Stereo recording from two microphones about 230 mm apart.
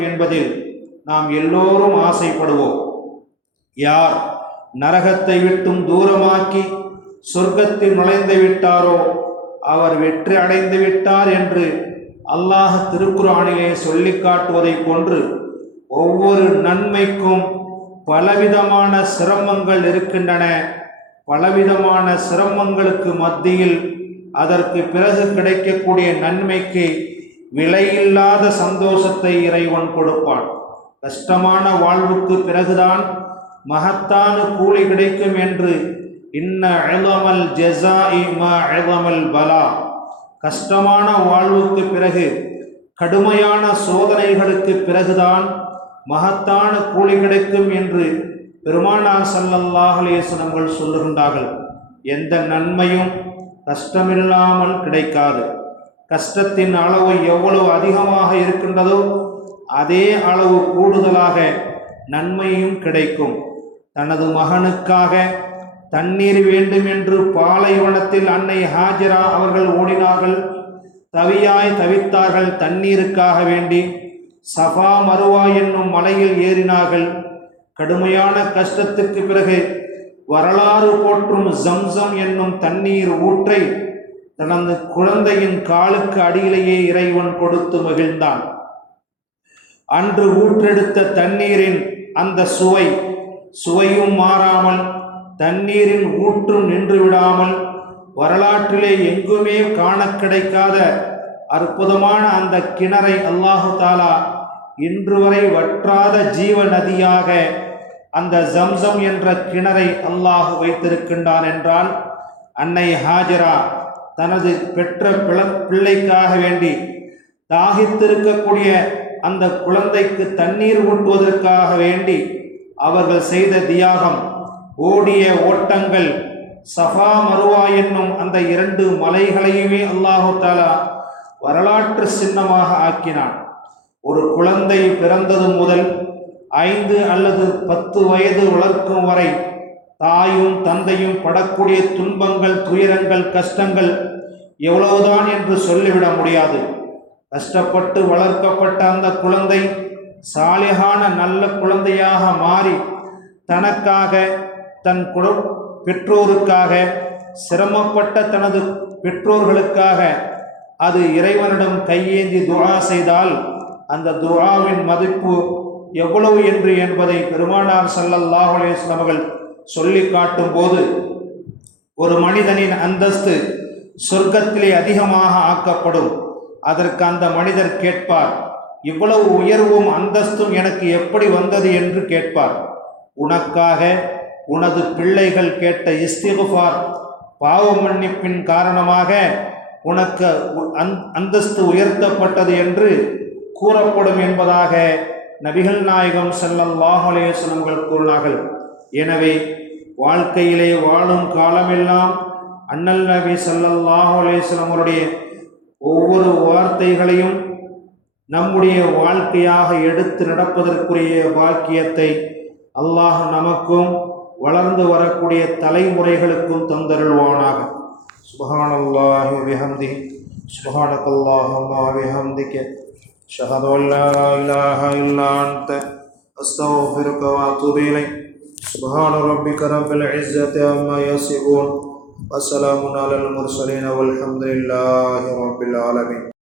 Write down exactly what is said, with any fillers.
என்பதில் நாம் எல்லோரும் ஆசைப்படுவோம். யார் நரகத்தை விட்டும் தூரமாக்கி சொர்க்கத்தில் நுழைந்து விட்டாரோ அவர் வெற்றி அடைந்து விட்டார் என்று அல்லாஹ் திருக்குர்ஆனிலே சொல்லி காட்டுவதை போன்று ஒவ்வொரு நன்மைக்கும் பலவிதமான சிரமங்கள் இருக்கின்றன. பலவிதமான சிரமங்களுக்கு மத்தியில் அதற்கு பிறகு கிடைக்கக்கூடிய நன்மைக்கு விலையில்லாத சந்தோஷத்தை இறைவன் கொடுப்பான். கஷ்டமான வாழ்வுக்கு பிறகுதான் மகத்தான கூலி கிடைக்கும் என்று இன்ன இலமல் ஜஸாஇ மா இலமல் பலா, கஷ்டமான வாழ்வுக்கு பிறகு கடுமையான சோதனைகளுக்கு பிறகுதான் மகத்தான கூலி கிடைக்கும் என்று பெருமானார் ஸல்லல்லாஹு அலைஹி வஸல்லம் சொல்லுகின்றார்கள். எந்த நன்மையும் கஷ்டமில்லாமல் கிடைக்காது. கஷ்டத்தின் அளவு எவ்வளவு அதிகமாக இருக்கின்றதோ அதே அளவு கூடுதலாக நன்மையும் கிடைக்கும். தனது மகனுக்காக தண்ணீர் வேண்டும் என்று பாலைவனத்தில் அன்னை ஹாஜரா அவர்கள் ஓடினார்கள். தவியாய் தவித்தார்கள் தண்ணீருக்காக வேண்டி. சஃபா மருவா என்னும் மலையில் ஏறினார்கள். கடுமையான கஷ்டத்துக்கு பிறகு வரலாறு போற்றும் ஜம்சம் என்னும் தண்ணீர் ஊற்றை தனது குழந்தையின் காலுக்கு அடியிலேயே இறைவன் கொடுத்து மகிழ்ந்தான். அன்று ஊற்றெடுத்த தண்ணீரின் அந்த சுவை சுவையும் மாறாமல் தண்ணீரின் ஊற்றும் நின்று விடாமல் வரலாற்றிலே எங்குமே காண கிடைக்காத அற்புதமான அந்த கிணறை அல்லாஹு தாலா இன்று வரை வற்றாத ஜீவ நதியாக அந்த ஜம்சம் என்ற கிணறை அல்லாஹ் வைத்திருக்கின்றான் என்றால் அன்னை ஹாஜரா தனது பெற்ற பிள்ளைக்காக வேண்டி தாகித்திருக்கக்கூடிய அந்த குழந்தைக்கு தண்ணீர் ஊட்டுவதற்காக வேண்டி அவர்கள் செய்த தியாகம், ஓடிய ஓட்டங்கள், சஃபா மருவா என்னும் அந்த இரண்டு மலைகளையுமே அல்லாஹு தாலா வரலாற்று சின்னமாக ஆக்கினான். ஒரு குழந்தை பிறந்தது முதல் ஐந்து அல்லது பத்து வயது வளர்க்கும் வரை தாயும் தந்தையும் படக்கூடிய துன்பங்கள், துயரங்கள், கஷ்டங்கள் எவ்வளவுதான் என்று சொல்லிவிட முடியாது. கஷ்டப்பட்டு வளர்க்கப்பட்ட அந்த குழந்தை சாலிகான நல்ல குழந்தையாக மாறி தனக்காக, தன் குடு பெற்றோருக்காக, சிரமப்பட்ட தனது பெற்றோர்களுக்காக அது இறைவனிடம் கையேந்தி துஆ செய்தால் அந்த துஆவின் மதிப்பு எவ்வளவு என்று என்பதை பெருமானார் ஸல்லல்லாஹு அலைஹி வஸல்லம் அவர்கள் சொல்லி காட்டும் போது ஒரு மனிதனின் அந்தஸ்து சொர்க்கத்திலே அதிகமாக ஆக்கப்படும். அதற்கு அந்த மனிதர் கேட்பார், இவ்வளவு உயர்வும் அந்தஸ்தும் எனக்கு எப்படி வந்தது என்று கேட்பார். உனக்காக உனது பிள்ளைகள் கேட்ட இஸ்திக்ஃபார், பாவ மன்னிப்பின் காரணமாக உனக்கு அந்தஸ்து உயர்த்தப்பட்டது என்று கூறப்படும் என்பதாக நபிகள் நாயகம் ஸல்லல்லாஹு அலைஹி வஸல்லம் கூறினார்கள். எனவே வாழ்க்கையிலே வாழும் காலமெல்லாம் அண்ணல் நபி ஸல்லல்லாஹு அலைஹி வஸல்லம் அவருடைய ஒவ்வொரு வார்த்தைகளையும் நம்முடைய வாழ்க்கையாக எடுத்து நடப்பதற்குரிய பாக்கியத்தை அல்லாஹ் நமக்கும் வளர்ந்து வரக்கூடிய தலைமுறைகளுக்கும் தந்தருள்வானாக. சுப்ஹானல்லாஹி வ பிஹம்திஹி சுப்ஹானக்கல்லாஹும்ம வ பிஹம்திக அஷ்ஹது அன் லா இலாஹா இல்லா அன்த அஸ்தக்ஃபிருக வ அத்தூபு இலைக். சுப்ஹான ரப்பிக ரப்பில் இஸ்ஸத்தி அம்மா யசிஃபூன் வ ஸலாமுன் அலல் முர்ஸலீன் வல்ஹம்துலில்லாஹி ரப்பில் ஆலமீன்.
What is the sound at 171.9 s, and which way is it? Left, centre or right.
A man's voice, left.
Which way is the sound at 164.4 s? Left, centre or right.
Left.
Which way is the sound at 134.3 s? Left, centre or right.
Left.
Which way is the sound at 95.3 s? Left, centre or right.
Left.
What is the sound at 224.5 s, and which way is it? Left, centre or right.
Mantra, centre.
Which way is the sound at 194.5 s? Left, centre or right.
Left.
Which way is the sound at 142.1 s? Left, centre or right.
Left.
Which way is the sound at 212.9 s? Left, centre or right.
Left.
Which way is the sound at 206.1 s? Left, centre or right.
Left.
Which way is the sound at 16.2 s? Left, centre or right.
Left.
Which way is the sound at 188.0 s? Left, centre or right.
Left.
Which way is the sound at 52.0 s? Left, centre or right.
Left.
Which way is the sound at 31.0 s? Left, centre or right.
Left.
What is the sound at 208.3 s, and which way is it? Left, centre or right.
A man's voice, left.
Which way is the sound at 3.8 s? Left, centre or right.
Left.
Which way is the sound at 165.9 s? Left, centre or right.
Left.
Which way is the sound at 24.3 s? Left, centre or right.
Left.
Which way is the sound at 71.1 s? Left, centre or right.
Left.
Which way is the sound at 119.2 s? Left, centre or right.
Left.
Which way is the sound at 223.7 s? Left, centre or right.
Left.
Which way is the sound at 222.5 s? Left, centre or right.
Left.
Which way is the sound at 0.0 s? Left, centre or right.
Left.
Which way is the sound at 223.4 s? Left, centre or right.
Left.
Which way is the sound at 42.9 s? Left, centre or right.
Left.